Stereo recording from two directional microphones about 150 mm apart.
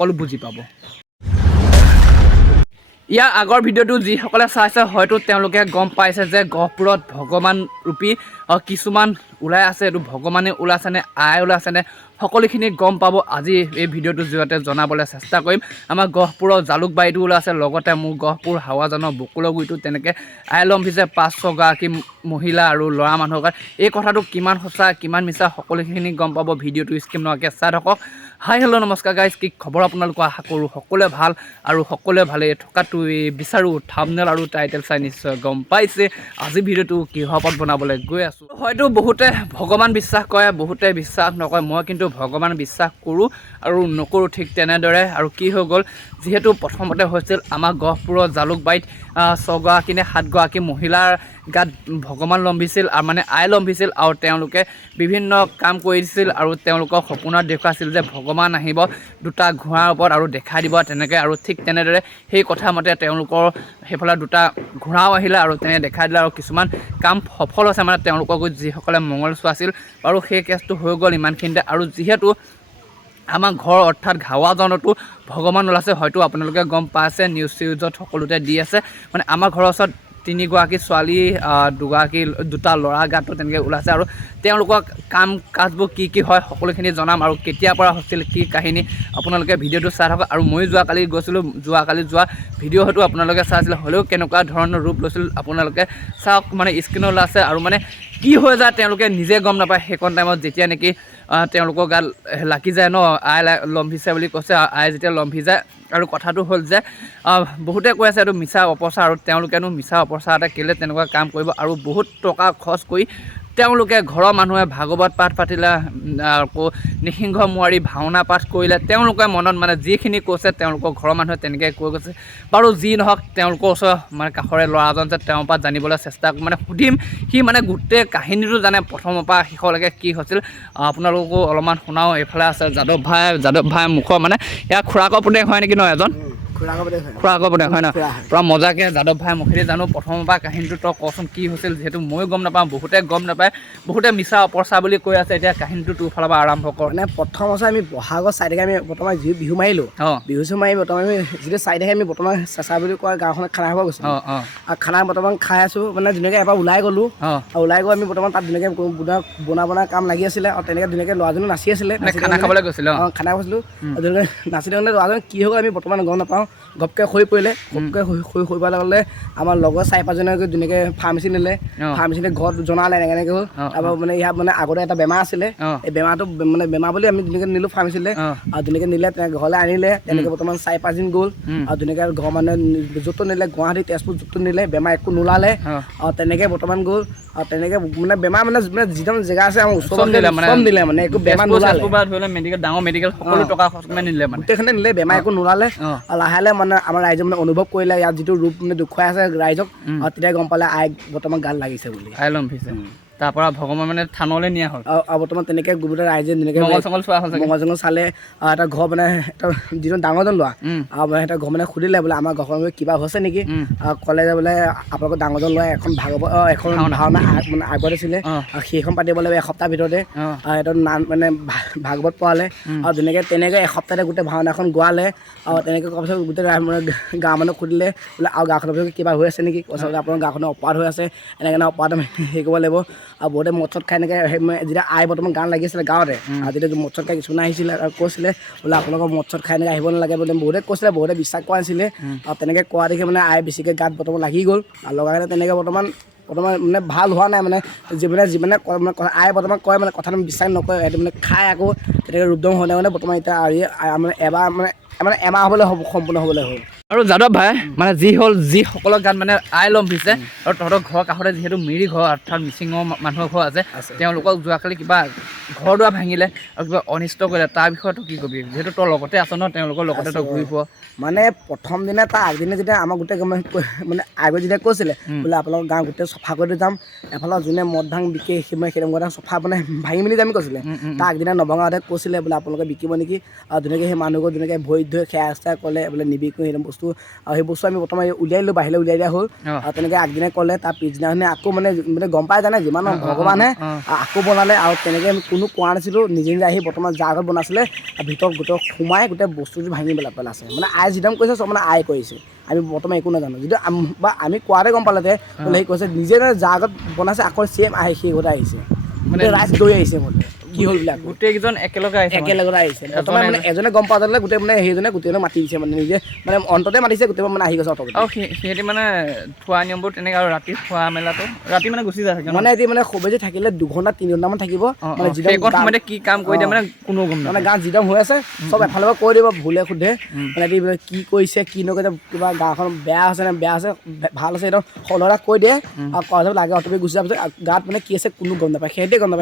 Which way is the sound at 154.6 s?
30° left (ahead or behind).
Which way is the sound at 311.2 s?
15° left (ahead or behind).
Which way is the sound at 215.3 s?
35° left (ahead or behind).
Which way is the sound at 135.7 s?
15° right (ahead or behind).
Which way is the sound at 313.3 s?
30° left (ahead or behind).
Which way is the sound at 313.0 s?
10° left (ahead or behind).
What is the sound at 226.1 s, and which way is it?
Speech, 30° left (ahead or behind).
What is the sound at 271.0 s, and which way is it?
Speech, 20° left (ahead or behind).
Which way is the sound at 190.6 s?
35° left (ahead or behind).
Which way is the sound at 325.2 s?
5° left (ahead or behind).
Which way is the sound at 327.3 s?
30° left (ahead or behind).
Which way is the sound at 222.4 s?
35° left (ahead or behind).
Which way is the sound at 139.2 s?
15° left (ahead or behind).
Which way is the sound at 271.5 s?
20° left (ahead or behind).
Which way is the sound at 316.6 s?
30° left (ahead or behind).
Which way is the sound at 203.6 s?
5° left (ahead or behind).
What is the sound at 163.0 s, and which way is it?
A man's voice, 30° left (ahead or behind).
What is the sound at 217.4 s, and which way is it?
Speech, 35° left (ahead or behind).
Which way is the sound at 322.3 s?
35° left (ahead or behind).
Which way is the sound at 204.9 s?
35° left (ahead or behind).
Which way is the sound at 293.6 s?
Centre (ahead or behind).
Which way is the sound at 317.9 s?
5° left (ahead or behind).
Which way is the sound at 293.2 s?
25° left (ahead or behind).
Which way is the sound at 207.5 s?
35° left (ahead or behind).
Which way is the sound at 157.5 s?
30° left (ahead or behind).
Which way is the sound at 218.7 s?
25° left (ahead or behind).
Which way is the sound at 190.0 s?
5° left (ahead or behind).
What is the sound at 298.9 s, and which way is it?
Speech, 25° left (ahead or behind).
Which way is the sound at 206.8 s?
10° left (ahead or behind).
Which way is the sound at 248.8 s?
35° left (ahead or behind).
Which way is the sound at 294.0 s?
20° left (ahead or behind).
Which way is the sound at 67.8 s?
10° left (ahead or behind).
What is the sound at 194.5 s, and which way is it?
A man's voice, 40° left (ahead or behind).